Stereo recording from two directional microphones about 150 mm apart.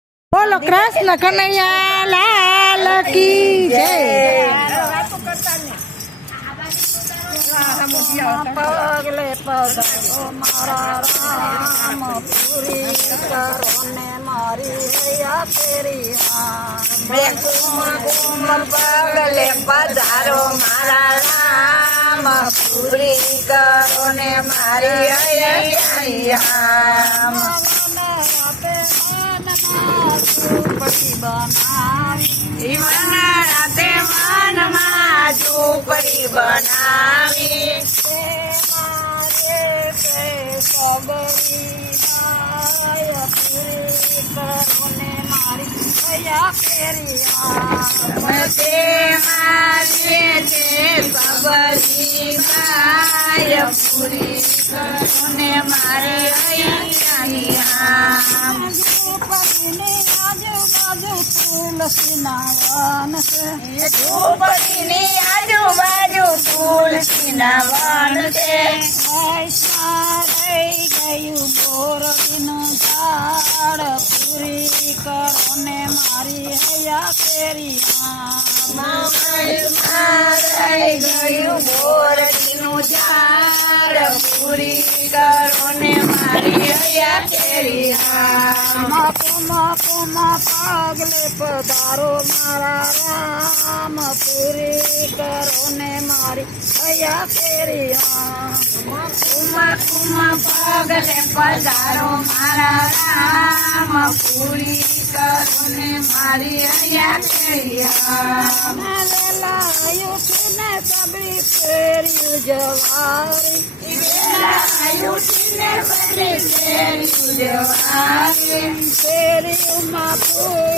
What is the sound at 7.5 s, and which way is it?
Speech, 55° left (ahead or behind).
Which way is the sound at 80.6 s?
15° left (ahead or behind).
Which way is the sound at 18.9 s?
25° left (ahead or behind).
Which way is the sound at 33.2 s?
5° right (ahead or behind).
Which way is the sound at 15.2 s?
15° right (ahead or behind).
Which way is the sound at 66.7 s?
20° right (ahead or behind).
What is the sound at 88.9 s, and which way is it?
Music, 15° right (ahead or behind).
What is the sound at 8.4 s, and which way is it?
Speech, 5° right (ahead or behind).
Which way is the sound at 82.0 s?
30° left (ahead or behind).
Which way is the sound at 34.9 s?
25° right (ahead or behind).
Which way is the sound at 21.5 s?
25° left (ahead or behind).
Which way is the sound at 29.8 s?
30° right (ahead or behind).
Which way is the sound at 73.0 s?
15° right (ahead or behind).